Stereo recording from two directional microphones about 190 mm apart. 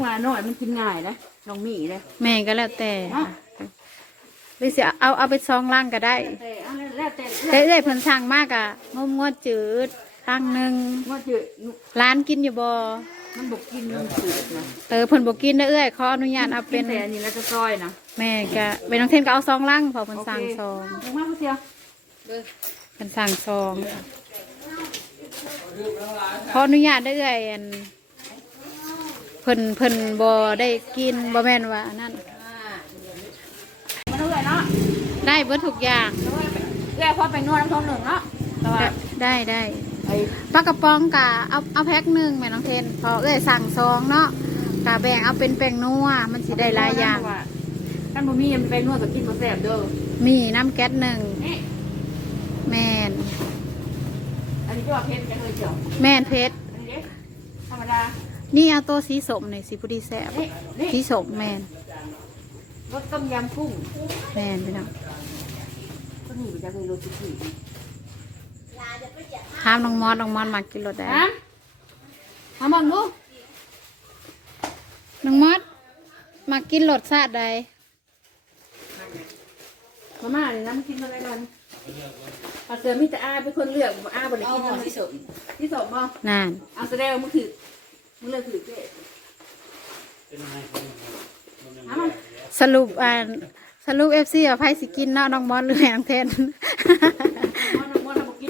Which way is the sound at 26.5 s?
5° left (ahead or behind).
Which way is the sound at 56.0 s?
10° left (ahead or behind).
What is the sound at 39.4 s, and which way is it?
A woman's voice, 10° left (ahead or behind).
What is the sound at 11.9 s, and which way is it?
A woman's voice, 5° left (ahead or behind).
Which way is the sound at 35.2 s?
Centre (ahead or behind).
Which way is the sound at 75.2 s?
20° right (ahead or behind).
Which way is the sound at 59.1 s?
10° left (ahead or behind).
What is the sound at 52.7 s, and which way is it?
Speech, 15° left (ahead or behind).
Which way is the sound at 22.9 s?
5° left (ahead or behind).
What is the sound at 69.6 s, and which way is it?
A woman's voice, 10° left (ahead or behind).